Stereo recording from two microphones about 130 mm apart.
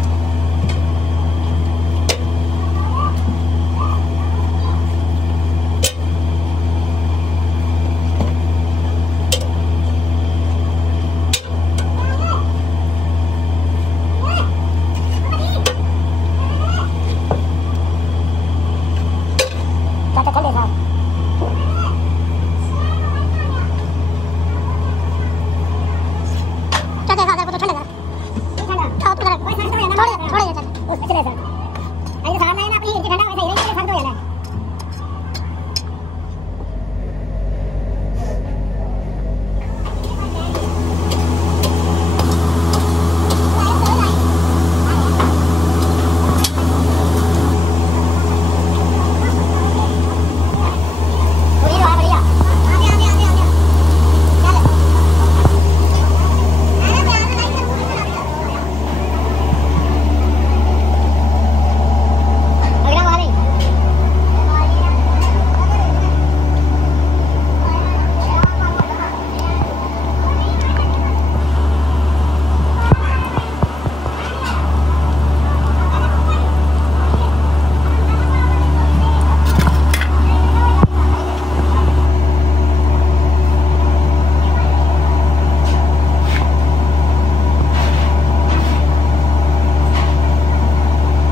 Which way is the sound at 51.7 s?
Centre (ahead or behind).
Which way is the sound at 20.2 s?
40° left (ahead or behind).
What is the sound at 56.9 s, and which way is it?
Children playing, 15° right (ahead or behind).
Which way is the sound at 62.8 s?
50° right (ahead or behind).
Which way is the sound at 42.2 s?
Centre (ahead or behind).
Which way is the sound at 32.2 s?
40° right (ahead or behind).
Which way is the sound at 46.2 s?
Centre (ahead or behind).